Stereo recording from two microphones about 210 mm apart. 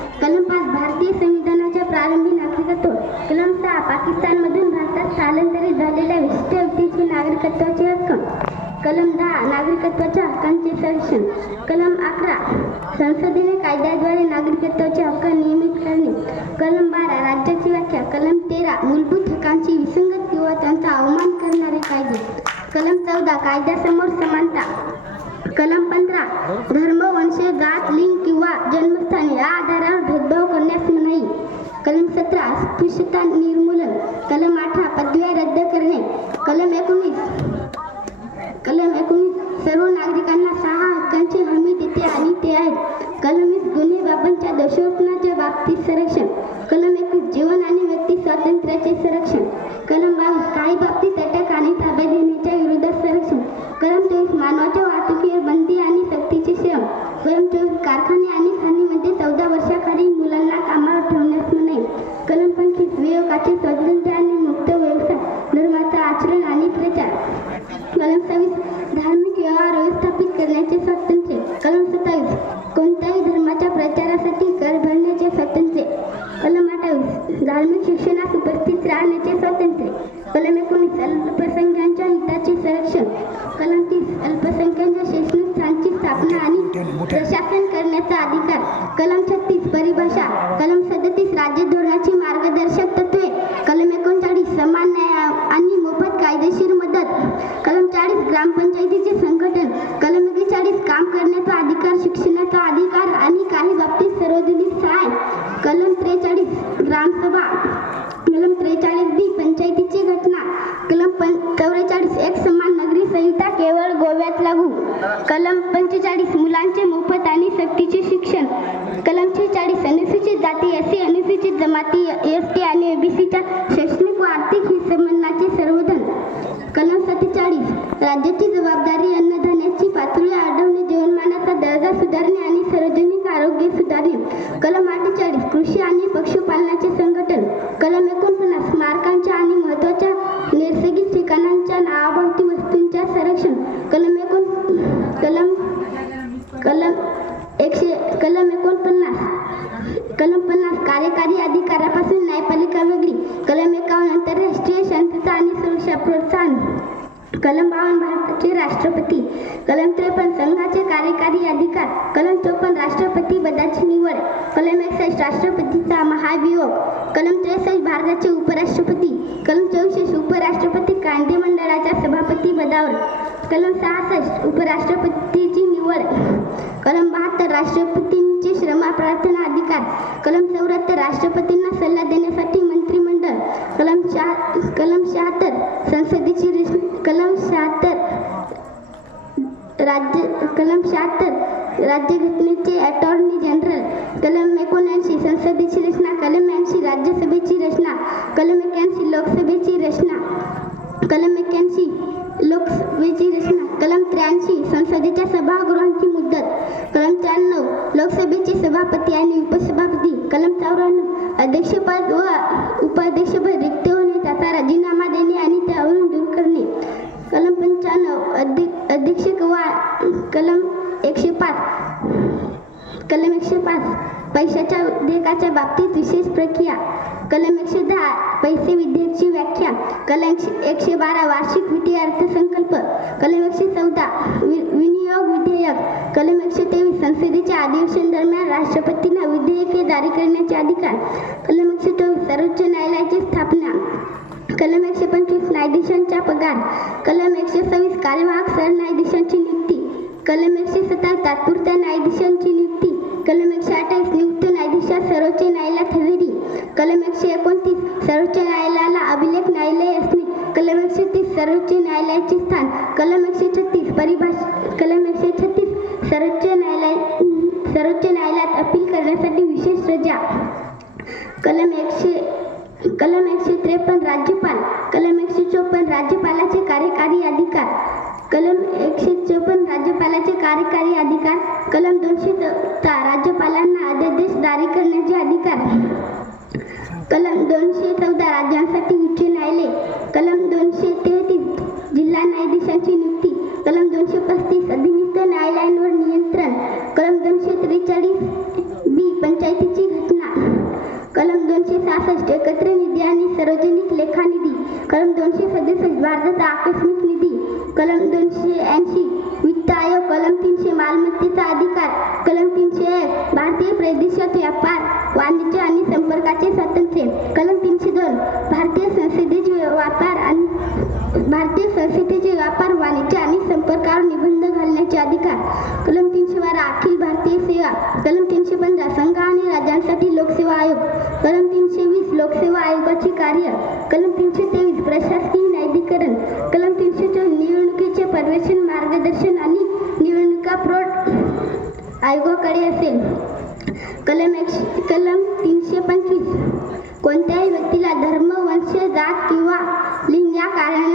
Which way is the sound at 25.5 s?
80° right.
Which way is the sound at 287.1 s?
50° right (ahead or behind).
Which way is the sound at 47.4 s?
55° right (ahead or behind).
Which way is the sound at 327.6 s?
50° right (ahead or behind).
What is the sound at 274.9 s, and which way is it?
Music, 55° right (ahead or behind).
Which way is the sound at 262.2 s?
50° right (ahead or behind).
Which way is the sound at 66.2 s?
55° right (ahead or behind).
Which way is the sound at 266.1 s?
55° right (ahead or behind).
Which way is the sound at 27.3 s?
60° right (ahead or behind).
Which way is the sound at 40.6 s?
55° right (ahead or behind).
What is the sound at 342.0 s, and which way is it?
A woman's voice, 50° right (ahead or behind).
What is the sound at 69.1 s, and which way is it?
Child singing, 65° right (ahead or behind).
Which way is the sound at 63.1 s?
55° right (ahead or behind).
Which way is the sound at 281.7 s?
50° right (ahead or behind).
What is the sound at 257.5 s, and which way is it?
Child singing, 50° right (ahead or behind).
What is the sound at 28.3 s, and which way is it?
Music, 55° right (ahead or behind).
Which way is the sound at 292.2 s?
50° right (ahead or behind).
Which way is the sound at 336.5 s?
50° right (ahead or behind).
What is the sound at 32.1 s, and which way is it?
A woman's voice, 65° right (ahead or behind).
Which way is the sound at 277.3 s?
55° right (ahead or behind).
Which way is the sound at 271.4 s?
50° right (ahead or behind).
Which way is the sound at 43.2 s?
55° right (ahead or behind).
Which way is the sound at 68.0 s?
65° right (ahead or behind).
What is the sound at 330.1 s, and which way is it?
A woman's voice, 50° right (ahead or behind).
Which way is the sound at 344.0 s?
50° right (ahead or behind).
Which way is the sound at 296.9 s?
50° right (ahead or behind).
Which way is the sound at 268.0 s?
50° right (ahead or behind).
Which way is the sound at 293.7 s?
50° right (ahead or behind).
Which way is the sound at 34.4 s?
65° right (ahead or behind).